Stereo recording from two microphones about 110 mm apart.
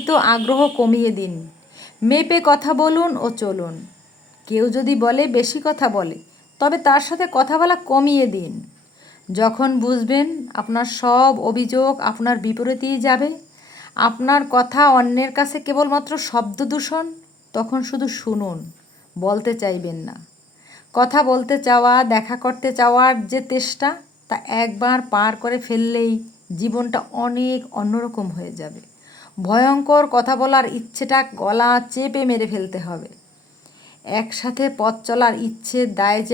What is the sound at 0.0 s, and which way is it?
Speech, 30° left (ahead or behind).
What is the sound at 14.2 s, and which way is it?
Speech, 30° left (ahead or behind).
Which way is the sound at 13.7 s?
35° left (ahead or behind).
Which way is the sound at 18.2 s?
35° left (ahead or behind).